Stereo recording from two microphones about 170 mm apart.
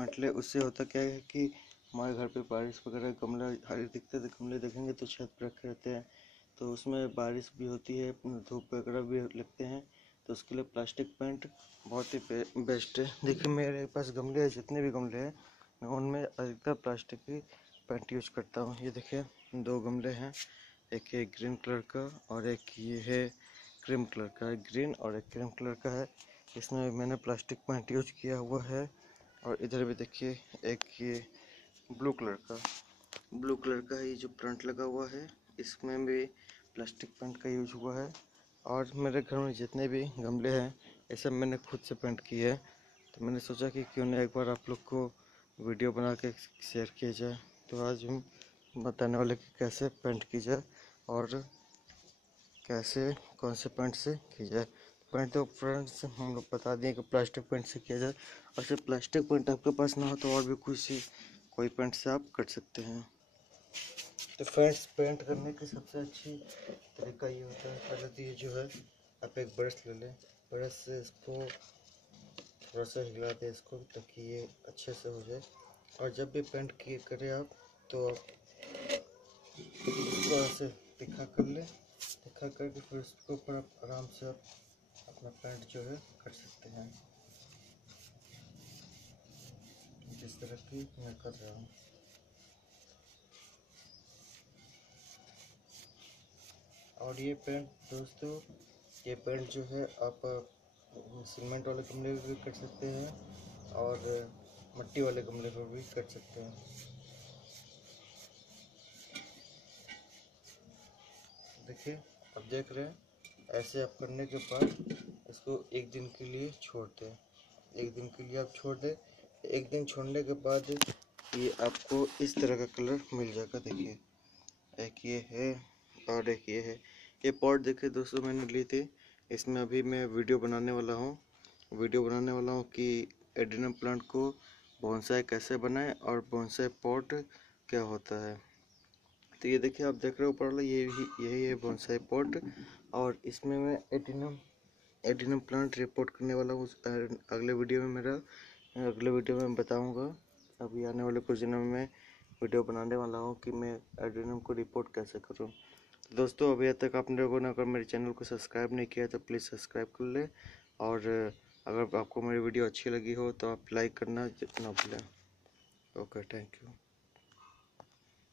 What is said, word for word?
मतलब उससे होता क्या है कि हमारे घर पे बारिश वगैरह गमला हरे दिखते थे, गमले देखेंगे तो छत पर रखे रहते हैं, तो उसमें बारिश भी होती है, धूप वगैरह भी लगते हैं, तो उसके लिए प्लास्टिक पेंट बहुत ही बेस्ट है। देखिए मेरे पास गमले हैं, जितने भी गमले हैं मैं उनमें अधिकतर प्लास्टिक की पेंट यूज करता हूँ। ये देखिए दो गमले हैं, एक है ग्रीन कलर का और एक ये है क्रीम कलर का है, ग्रीन और एक क्रीम कलर का है। इसमें मैंने प्लास्टिक पेंट यूज किया हुआ है। और इधर भी देखिए एक ये ब्लू कलर का ब्लू कलर का है, ये जो प्रिंट लगा हुआ है इसमें भी प्लास्टिक पेंट का यूज हुआ है। और मेरे घर में जितने भी गमले हैं ये सब मैंने खुद से पेंट किए हैं, तो मैंने सोचा कि क्यों ना एक बार आप लोग को वीडियो बना के शेयर किया जाए। तो आज हम बताने वाले कि कैसे पेंट की जाए और कैसे कौन से पेंट से की जाए। पेंट तो फ्रेंड्स हम लोग बता दिए कि प्लास्टिक पेंट से किया जाए, और सिर्फ प्लास्टिक पेंट आपके पास ना हो तो और भी कुछ कोई पेंट से आप कर सकते हैं। तो फ्रेंड्स पेंट करने की सबसे अच्छी तरीका ये होता है, पहले तो ये जो है आप एक ब्रश ले लें, ब्रश से इसको थोड़ा सा हिला दें इसको ताकि ये अच्छे से हो जाए। और जब भी पेंट किए करें आप तो इसको ऐसे तिखा कर लें, तिखा करके फिर उसके ऊपर आप आराम से आप अपना पेंट जो है कर सकते हैं, जिस तरह की मैं कर रहा हूँ। और ये पेंट दोस्तों ये पेंट जो है आप सीमेंट वाले गमले पर भी कर सकते हैं और मिट्टी वाले गमले पर भी कर सकते हैं। देखिए अब देख रहे हैं, ऐसे आप करने के बाद इसको एक दिन के लिए छोड़ दें, एक दिन के लिए आप छोड़ दें। एक दिन छोड़ने के बाद ये आपको इस तरह का कलर मिल जाएगा। देखिए एक ये है और एक ये है। ये पॉट देखिए दोस्तों मैंने ली थी, इसमें अभी मैं वीडियो बनाने वाला हूँ वीडियो बनाने वाला हूँ कि एडेनियम प्लांट को बोनसाई कैसे बनाएं और बोनसाई पॉट क्या होता है। तो ये देखिए आप देख रहे हो ऊपर वाला ये यही है बोनसाई पॉट, और इसमें मैं एडेनियम एडेनियम प्लांट रिपोर्ट करने वाला हूँ। अगले वीडियो में मेरा अगले वीडियो में बताऊँगा, अभी आने वाले कुछ दिनों में वीडियो बनाने वाला हूँ कि मैं एडेनियम को रिपोर्ट कैसे करूँ। तो दोस्तों अभी तक आप लोगों ने अगर मेरे चैनल को सब्सक्राइब नहीं किया तो प्लीज़ सब्सक्राइब कर लें, और अगर आपको मेरी वीडियो अच्छी लगी हो तो आप लाइक करना ना भूलें। Okay, thank you.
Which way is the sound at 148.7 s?
5° right (ahead or behind).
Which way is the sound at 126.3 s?
5° left (ahead or behind).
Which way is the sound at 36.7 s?
20° right (ahead or behind).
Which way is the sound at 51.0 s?
Centre (ahead or behind).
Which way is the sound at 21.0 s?
10° left (ahead or behind).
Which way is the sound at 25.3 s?
10° right (ahead or behind).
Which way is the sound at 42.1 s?
15° left (ahead or behind).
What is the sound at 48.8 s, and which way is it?
Speech, 10° right (ahead or behind).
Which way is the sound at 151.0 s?
5° left (ahead or behind).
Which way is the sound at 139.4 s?
10° left (ahead or behind).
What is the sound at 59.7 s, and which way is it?
Speech, 15° left (ahead or behind).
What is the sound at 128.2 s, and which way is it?
Speech, 20° left (ahead or behind).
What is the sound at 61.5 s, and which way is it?
Speech, 5° left (ahead or behind).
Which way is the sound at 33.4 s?
10° left (ahead or behind).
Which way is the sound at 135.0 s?
10° left (ahead or behind).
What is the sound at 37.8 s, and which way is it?
Speech, 5° right (ahead or behind).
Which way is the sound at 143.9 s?
20° left (ahead or behind).